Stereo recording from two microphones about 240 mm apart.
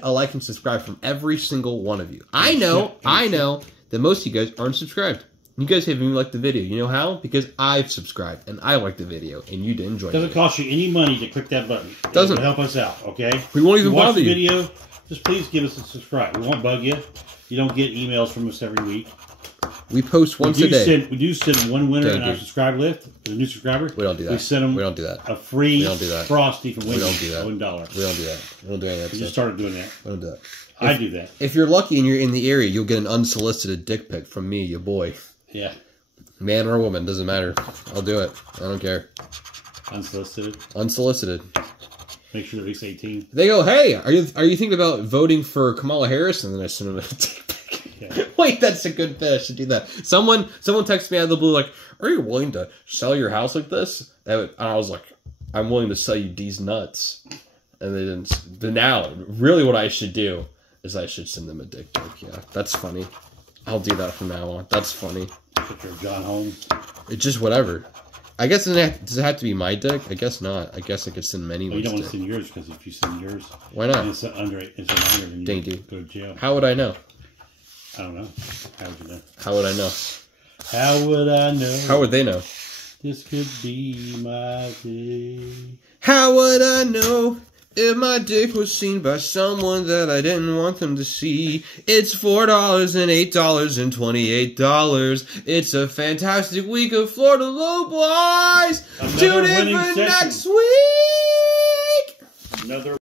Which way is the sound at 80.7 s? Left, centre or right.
Right.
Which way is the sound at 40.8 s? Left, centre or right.
Centre.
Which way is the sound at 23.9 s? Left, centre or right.
Centre.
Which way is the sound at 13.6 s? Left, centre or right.
Centre.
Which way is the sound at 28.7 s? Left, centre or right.
Centre.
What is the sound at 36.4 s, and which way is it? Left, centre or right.
Speech, centre.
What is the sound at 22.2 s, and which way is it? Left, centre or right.
Speech, right.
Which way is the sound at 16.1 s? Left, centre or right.
Right.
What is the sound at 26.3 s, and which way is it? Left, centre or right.
Speech, centre.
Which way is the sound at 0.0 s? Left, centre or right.
Centre.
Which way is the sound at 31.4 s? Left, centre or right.
Centre.